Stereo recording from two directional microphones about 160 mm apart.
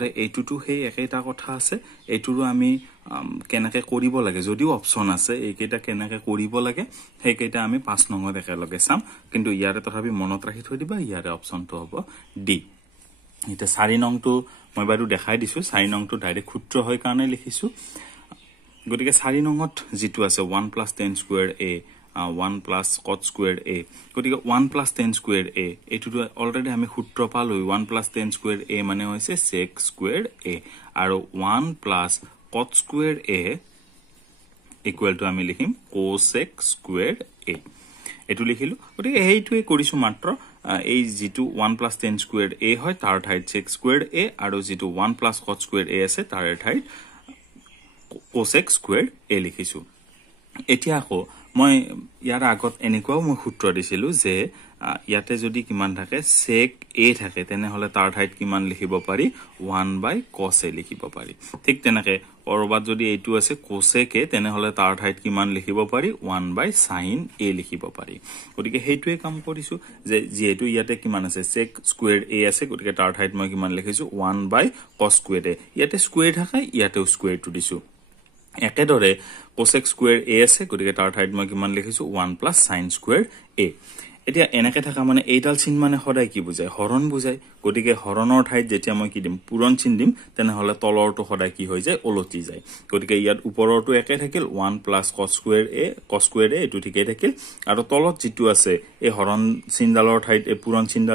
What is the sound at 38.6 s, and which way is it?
Speech, 15° right (ahead or behind).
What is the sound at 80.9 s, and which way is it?
Speech, 25° right (ahead or behind).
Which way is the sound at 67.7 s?
25° right (ahead or behind).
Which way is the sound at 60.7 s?
15° right (ahead or behind).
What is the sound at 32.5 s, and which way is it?
Speech, 10° right (ahead or behind).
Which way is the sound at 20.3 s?
25° right (ahead or behind).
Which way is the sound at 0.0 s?
15° right (ahead or behind).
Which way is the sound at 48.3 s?
25° right (ahead or behind).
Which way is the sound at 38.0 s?
25° right (ahead or behind).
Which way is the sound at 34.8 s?
10° right (ahead or behind).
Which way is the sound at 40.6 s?
20° right (ahead or behind).